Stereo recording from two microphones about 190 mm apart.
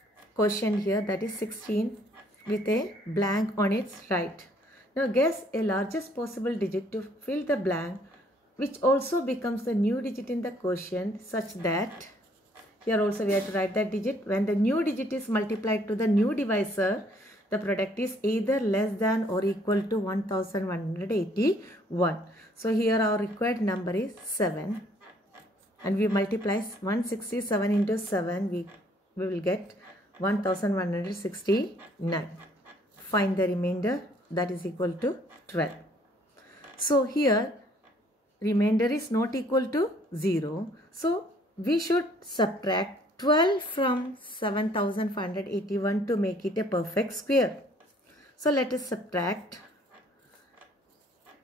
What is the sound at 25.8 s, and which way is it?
Speech, 15° left (ahead or behind).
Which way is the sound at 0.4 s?
15° left (ahead or behind).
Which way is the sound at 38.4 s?
15° left (ahead or behind).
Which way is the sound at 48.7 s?
20° left (ahead or behind).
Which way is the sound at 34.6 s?
15° left (ahead or behind).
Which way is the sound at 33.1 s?
15° left (ahead or behind).